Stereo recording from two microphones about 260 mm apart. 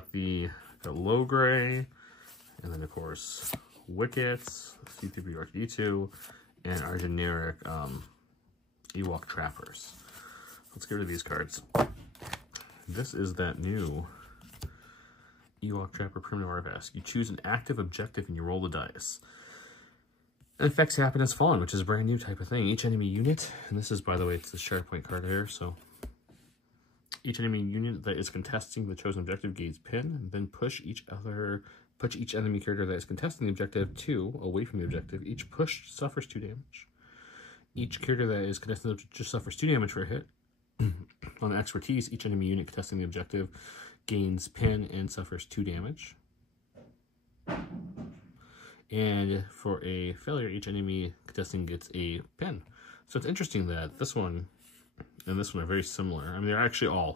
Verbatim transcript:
The, the Logray, and then of course Wicket, C three P O R two D two, and our generic um, Ewok Trappers. Let's get rid of these cards. This is that new Ewok Trapper Primitive Arvest. You choose an active objective and you roll the dice. It affects Happiness Fallen, which is a brand new type of thing. Each enemy unit, and this is, by the way, it's the SharePoint card here, so each enemy unit that is contesting the chosen objective gains pin, and then push each other, push each enemy character that is contesting the objective two away from the objective. Each push suffers two damage. Each character that is contesting the objective just suffers two damage for a hit. On expertise, each enemy unit contesting the objective gains pin and suffers two damage. And for a failure, each enemy contesting gets a pin. So it's interesting that this one and this one are very similar. I mean, they're actually all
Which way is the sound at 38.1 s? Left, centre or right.
Left.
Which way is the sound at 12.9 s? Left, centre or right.
Centre.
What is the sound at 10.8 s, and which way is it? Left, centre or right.
Speech, centre.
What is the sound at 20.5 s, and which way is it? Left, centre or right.
Speech, centre.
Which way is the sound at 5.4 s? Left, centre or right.
Centre.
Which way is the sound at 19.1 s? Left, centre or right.
Centre.